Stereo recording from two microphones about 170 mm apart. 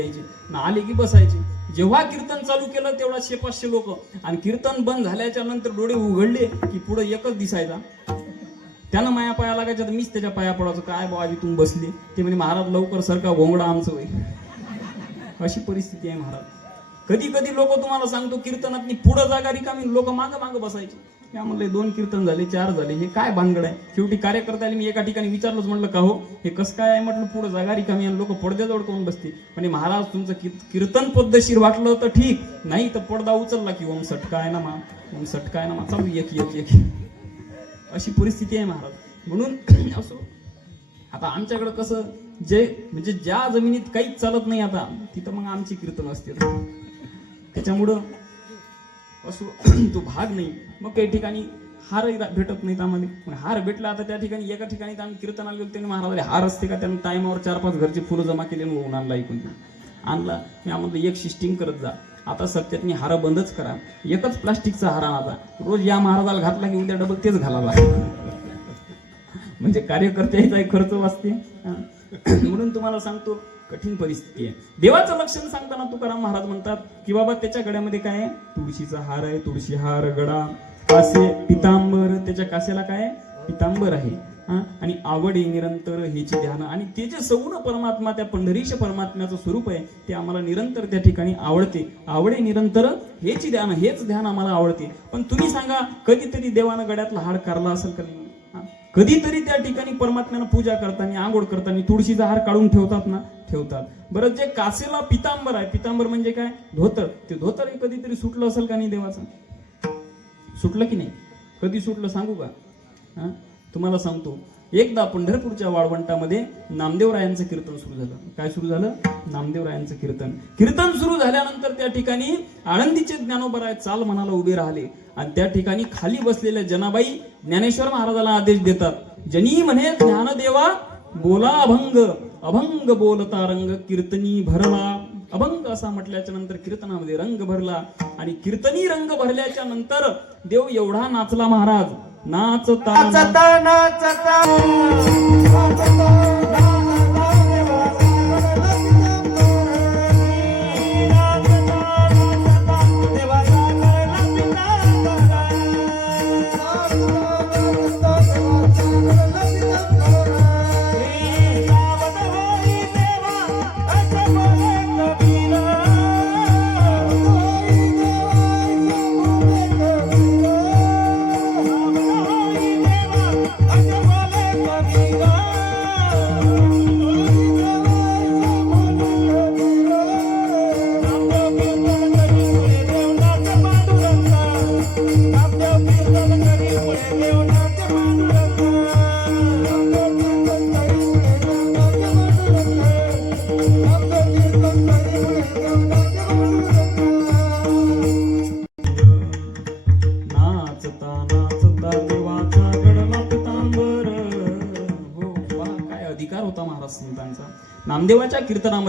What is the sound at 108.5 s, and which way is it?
A man's voice, 55° right (ahead or behind).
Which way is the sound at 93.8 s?
60° right (ahead or behind).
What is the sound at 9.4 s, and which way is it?
A man's voice, 55° right (ahead or behind).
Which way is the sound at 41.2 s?
55° right (ahead or behind).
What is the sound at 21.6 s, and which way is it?
A man's voice, 55° right (ahead or behind).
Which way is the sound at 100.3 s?
55° right (ahead or behind).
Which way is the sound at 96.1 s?
50° right (ahead or behind).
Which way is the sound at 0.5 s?
55° right (ahead or behind).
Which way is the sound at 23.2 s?
55° right (ahead or behind).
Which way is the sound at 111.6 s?
55° right (ahead or behind).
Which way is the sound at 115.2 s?
55° right (ahead or behind).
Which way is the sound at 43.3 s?
55° right (ahead or behind).